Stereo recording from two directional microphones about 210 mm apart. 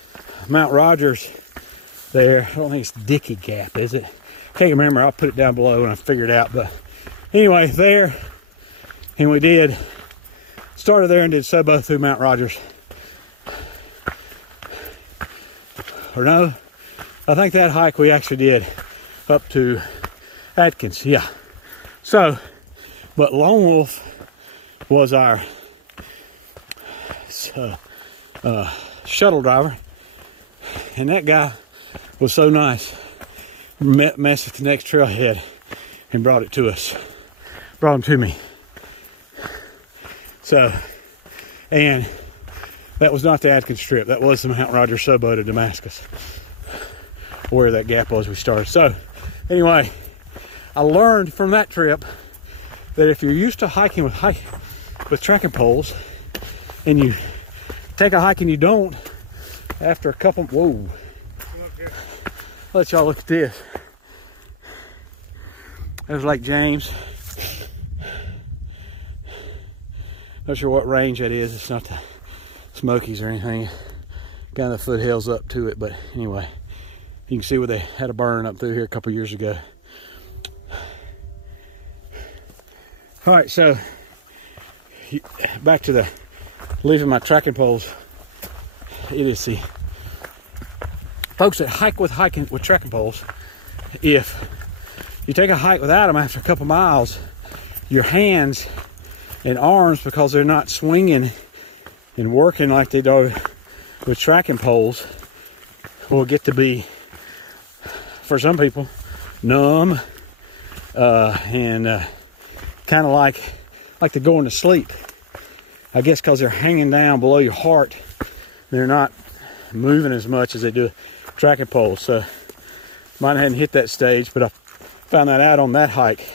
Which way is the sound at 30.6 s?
35° right (ahead or behind).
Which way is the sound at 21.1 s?
25° left (ahead or behind).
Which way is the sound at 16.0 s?
30° left (ahead or behind).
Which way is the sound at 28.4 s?
35° right (ahead or behind).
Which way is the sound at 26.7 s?
35° right (ahead or behind).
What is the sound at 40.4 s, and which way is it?
Speech, 45° left (ahead or behind).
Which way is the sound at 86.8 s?
25° right (ahead or behind).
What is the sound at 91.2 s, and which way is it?
Speech, 15° left (ahead or behind).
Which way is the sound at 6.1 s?
25° left (ahead or behind).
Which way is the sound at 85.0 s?
40° right (ahead or behind).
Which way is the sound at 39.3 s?
15° left (ahead or behind).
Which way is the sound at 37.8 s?
10° left (ahead or behind).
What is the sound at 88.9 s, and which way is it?
Speech, 30° right (ahead or behind).